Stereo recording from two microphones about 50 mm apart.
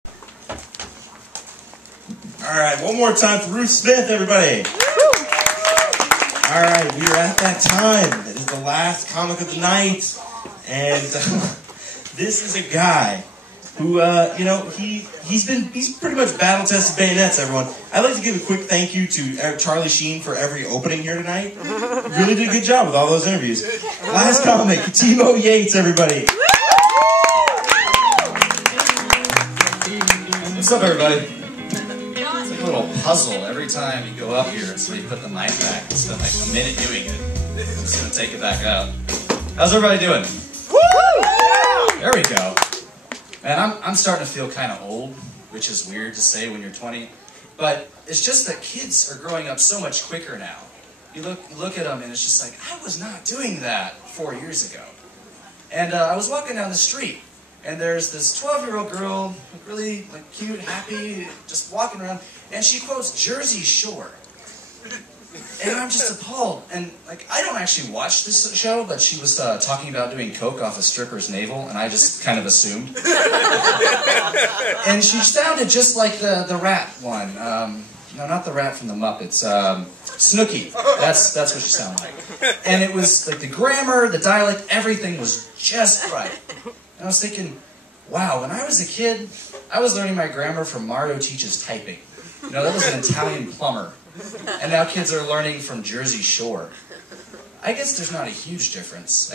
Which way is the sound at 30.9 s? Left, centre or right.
Right.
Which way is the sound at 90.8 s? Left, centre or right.
Right.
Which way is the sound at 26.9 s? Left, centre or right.
Right.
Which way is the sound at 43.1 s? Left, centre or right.
Left.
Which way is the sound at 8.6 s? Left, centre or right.
Right.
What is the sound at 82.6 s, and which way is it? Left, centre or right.
A man's voice, right.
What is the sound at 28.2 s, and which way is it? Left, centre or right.
Clapping, right.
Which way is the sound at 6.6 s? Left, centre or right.
Left.